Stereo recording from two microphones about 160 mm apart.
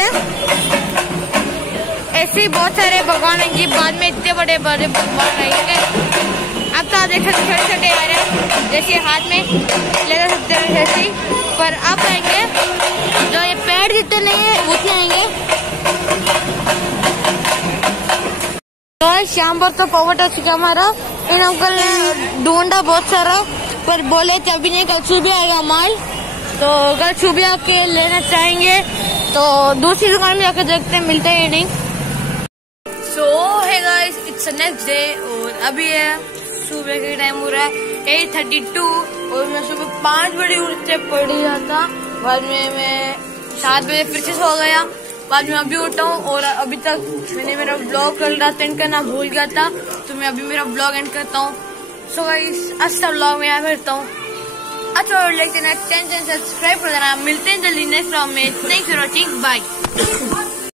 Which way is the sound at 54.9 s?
10° left (ahead or behind).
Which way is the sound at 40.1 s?
10° left (ahead or behind).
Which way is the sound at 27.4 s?
35° left (ahead or behind).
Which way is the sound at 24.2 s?
35° left (ahead or behind).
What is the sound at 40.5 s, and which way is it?
Speech, 10° left (ahead or behind).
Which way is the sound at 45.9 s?
15° left (ahead or behind).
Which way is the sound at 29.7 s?
10° left (ahead or behind).